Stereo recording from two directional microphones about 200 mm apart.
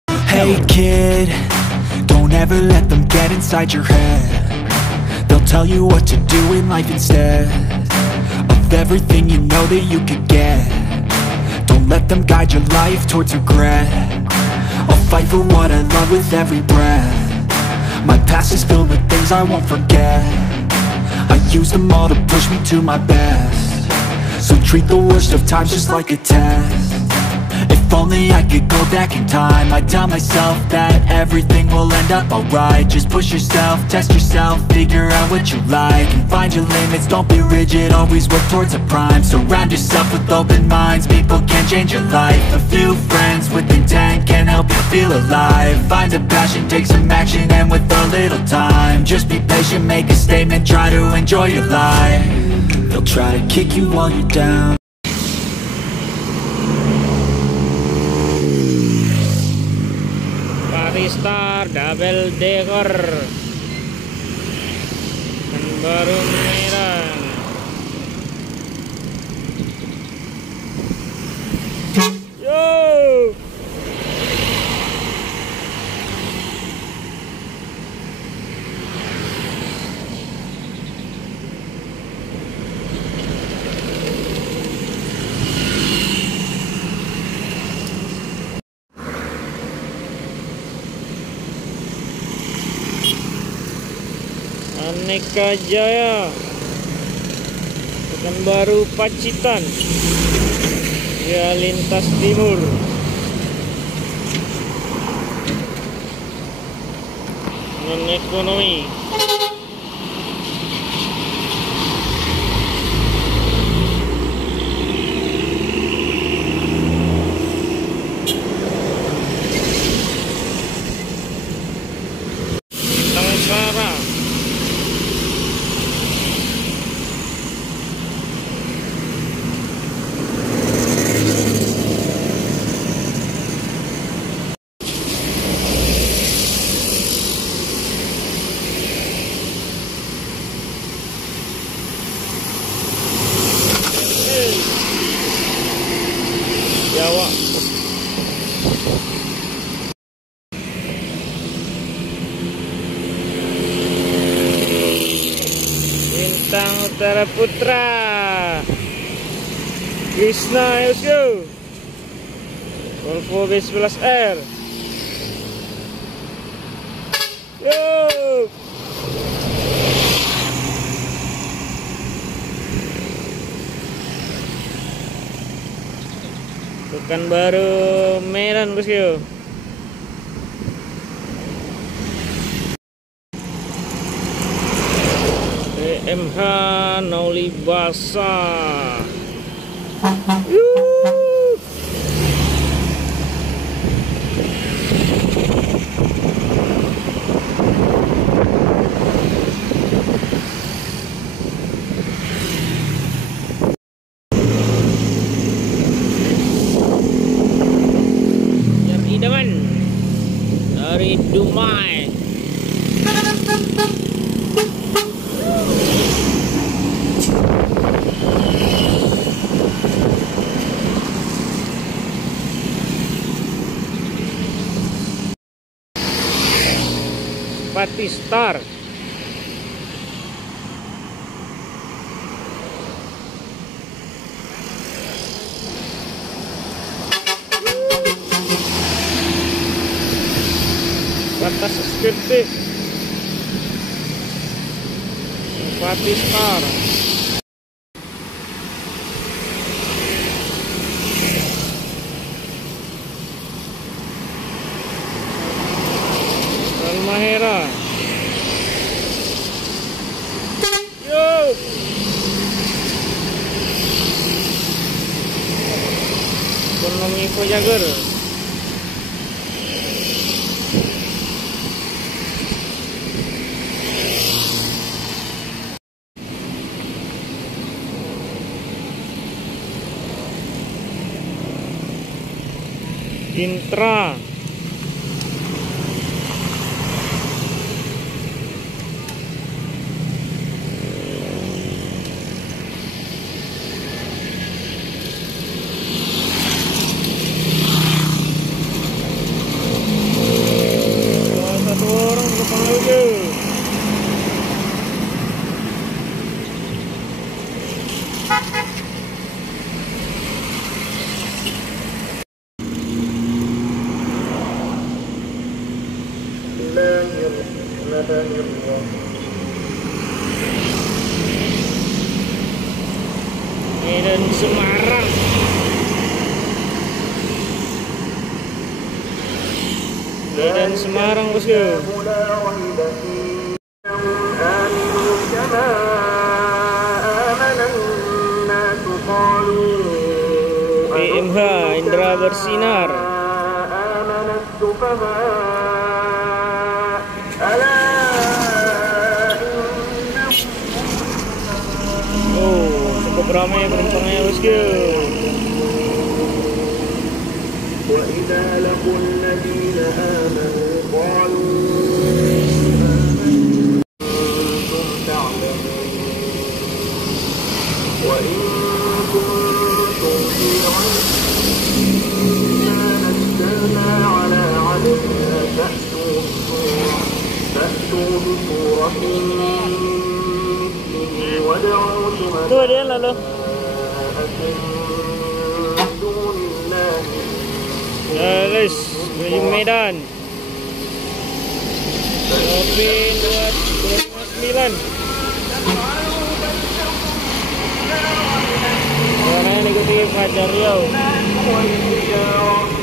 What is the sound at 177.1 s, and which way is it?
Mantra, 5° right (ahead or behind).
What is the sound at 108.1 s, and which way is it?
Speech, 5° right (ahead or behind).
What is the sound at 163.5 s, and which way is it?
Speech, 20° right (ahead or behind).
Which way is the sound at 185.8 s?
15° right (ahead or behind).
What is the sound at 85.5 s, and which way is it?
Vehicle, 50° right (ahead or behind).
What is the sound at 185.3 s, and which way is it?
Vehicle, 5° left (ahead or behind).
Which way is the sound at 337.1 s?
10° left (ahead or behind).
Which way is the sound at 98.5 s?
15° right (ahead or behind).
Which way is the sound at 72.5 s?
20° right (ahead or behind).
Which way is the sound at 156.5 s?
15° right (ahead or behind).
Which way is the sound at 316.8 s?
55° right (ahead or behind).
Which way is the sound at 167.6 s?
25° right (ahead or behind).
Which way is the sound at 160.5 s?
10° right (ahead or behind).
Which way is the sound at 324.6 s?
30° right (ahead or behind).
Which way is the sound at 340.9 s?
10° right (ahead or behind).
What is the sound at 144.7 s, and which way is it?
Vehicle, 5° right (ahead or behind).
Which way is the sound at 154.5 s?
45° right (ahead or behind).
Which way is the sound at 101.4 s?
15° right (ahead or behind).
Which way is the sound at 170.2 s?
15° right (ahead or behind).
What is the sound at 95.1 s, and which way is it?
Speech, 10° right (ahead or behind).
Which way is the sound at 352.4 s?
25° right (ahead or behind).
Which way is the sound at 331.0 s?
10° right (ahead or behind).